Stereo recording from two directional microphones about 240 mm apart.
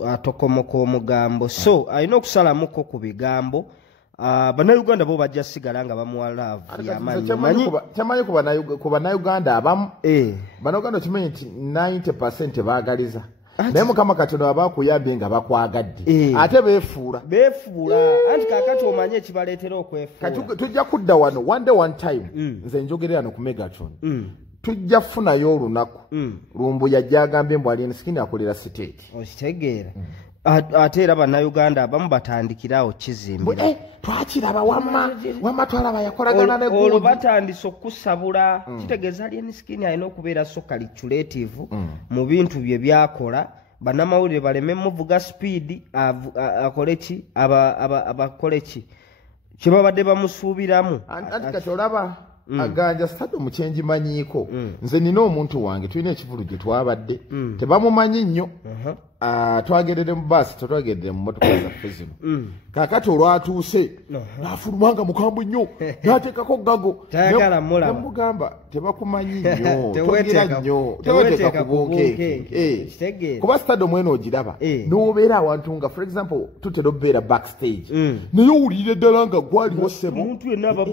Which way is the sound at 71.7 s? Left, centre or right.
Left.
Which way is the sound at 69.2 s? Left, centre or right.
Left.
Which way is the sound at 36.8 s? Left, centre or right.
Left.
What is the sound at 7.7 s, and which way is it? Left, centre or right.
Speech, centre.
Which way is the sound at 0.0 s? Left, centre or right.
Left.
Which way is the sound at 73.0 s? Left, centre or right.
Left.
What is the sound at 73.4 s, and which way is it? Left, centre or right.
A man's voice, left.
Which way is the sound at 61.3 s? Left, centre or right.
Left.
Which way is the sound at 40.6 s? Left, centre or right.
Left.